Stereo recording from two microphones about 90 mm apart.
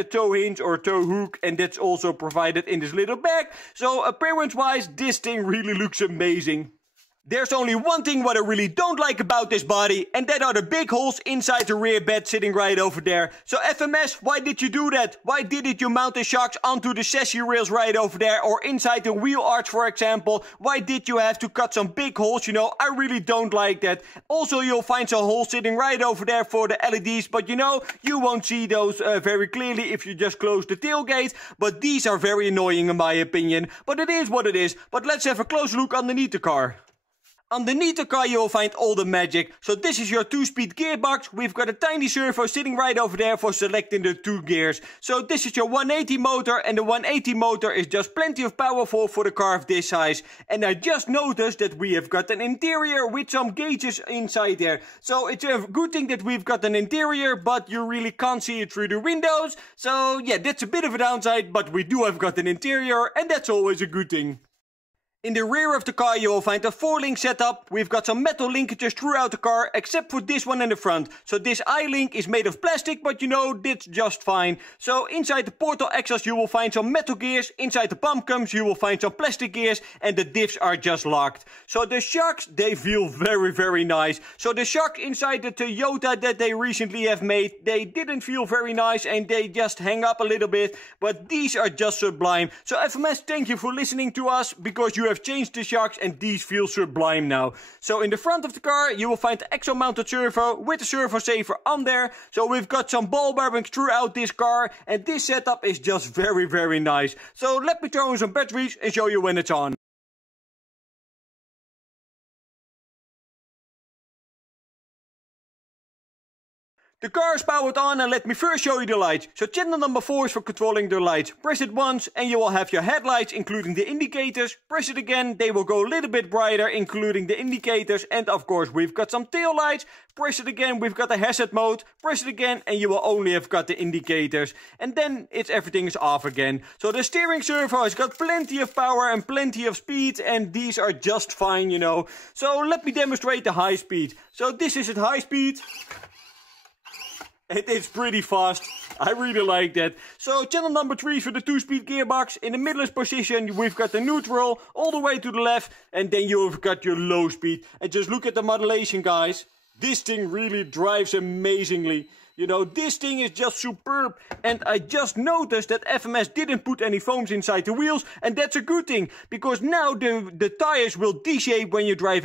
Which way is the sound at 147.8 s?
20° right (ahead or behind).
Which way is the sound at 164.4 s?
15° left (ahead or behind).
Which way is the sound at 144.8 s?
25° right (ahead or behind).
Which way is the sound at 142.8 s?
10° left (ahead or behind).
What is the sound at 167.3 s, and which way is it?
Speech, 30° right (ahead or behind).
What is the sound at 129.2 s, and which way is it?
Speech, 15° right (ahead or behind).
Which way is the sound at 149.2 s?
20° right (ahead or behind).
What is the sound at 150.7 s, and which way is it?
Speech, 25° right (ahead or behind).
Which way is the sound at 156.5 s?
5° left (ahead or behind).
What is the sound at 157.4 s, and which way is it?
A man's voice, 55° right (ahead or behind).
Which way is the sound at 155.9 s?
20° left (ahead or behind).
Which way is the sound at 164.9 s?
30° left (ahead or behind).